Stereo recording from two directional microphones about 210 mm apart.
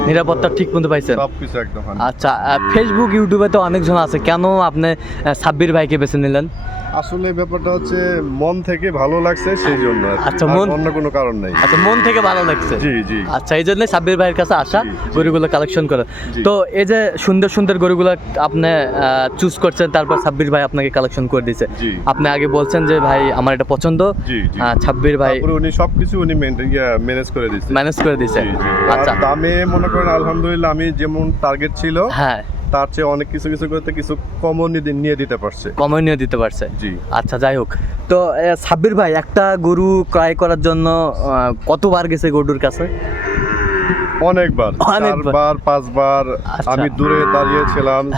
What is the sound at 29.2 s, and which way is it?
Speech, 15° right (ahead or behind).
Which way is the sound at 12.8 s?
10° right (ahead or behind).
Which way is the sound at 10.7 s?
10° right (ahead or behind).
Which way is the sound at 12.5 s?
15° left (ahead or behind).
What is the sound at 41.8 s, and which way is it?
Speech, 15° right (ahead or behind).